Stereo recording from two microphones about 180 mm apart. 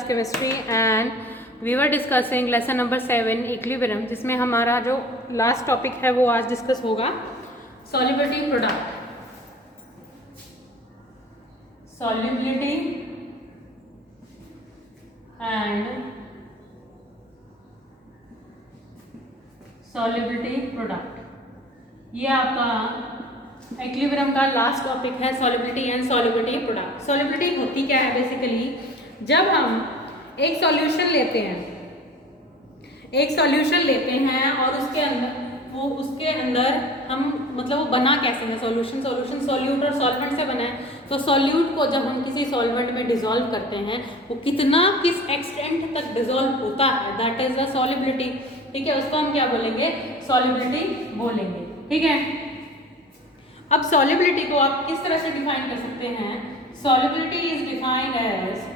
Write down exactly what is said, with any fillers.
chemistry and we were discussing lesson number seven equilibrium, जिसमें हमारा जो लास्ट टॉपिक है वो आज डिस्कस होगा solubility product. Solubility and solubility product, ये आपका इक्विलिब्रियम का लास्ट टॉपिक है solubility and solubility product. Solubility होती क्या है बेसिकली, जब हम एक सॉल्यूशन लेते हैं एक सॉल्यूशन लेते हैं और उसके अंदर वो उसके अंदर हम मतलब वो बना कैसे है सॉल्यूशन सॉल्यूशन सॉल्यूट और सॉल्वेंट से बना है. तो सॉल्यूट को जब हम किसी सॉल्वेंट में डिसॉल्व करते हैं वो कितना किस एक्सटेंट तक डिसॉल्व होता है, दैट इज द सॉल्युबिलिटी. ठीक है, उसको हम क्या बोलेंगे, सॉल्युबिलिटी बोलेंगे. ठीक है, अब सॉल्युबिलिटी को आप किस तरह से डिफाइन कर सकते हैं. Solubility is defined as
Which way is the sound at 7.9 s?
65° left (ahead or behind).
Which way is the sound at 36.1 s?
30° left (ahead or behind).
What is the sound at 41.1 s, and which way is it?
A woman's voice, 30° left (ahead or behind).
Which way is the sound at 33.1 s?
65° left (ahead or behind).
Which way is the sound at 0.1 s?
15° left (ahead or behind).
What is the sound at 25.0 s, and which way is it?
A woman's voice, 35° left (ahead or behind).